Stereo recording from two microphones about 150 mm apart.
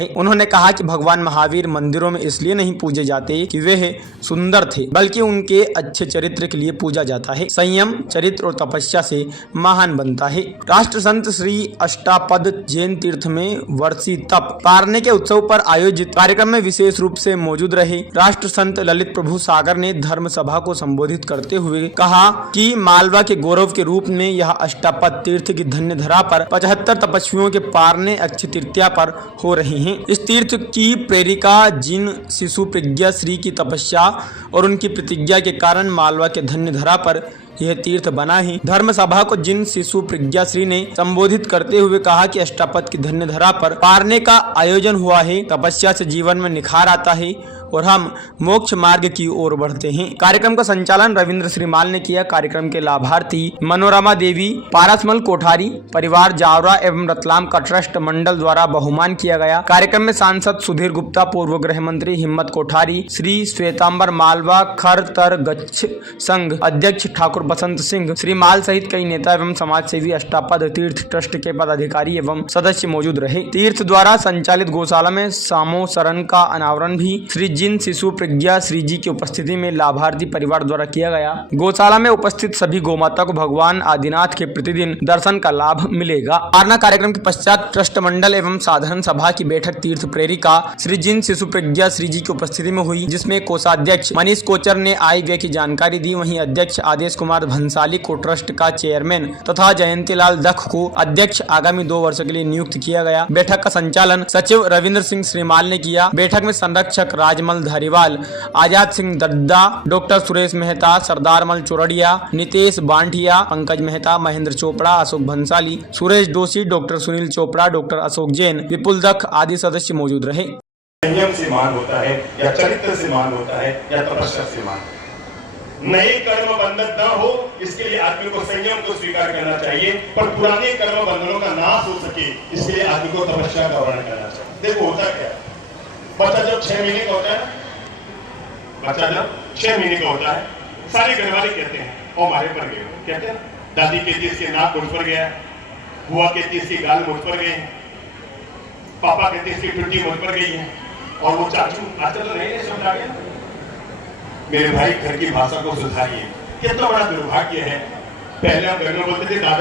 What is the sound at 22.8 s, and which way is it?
A man's voice, 35° right (ahead or behind).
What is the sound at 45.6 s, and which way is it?
A man's voice, 40° right (ahead or behind).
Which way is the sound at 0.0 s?
25° right (ahead or behind).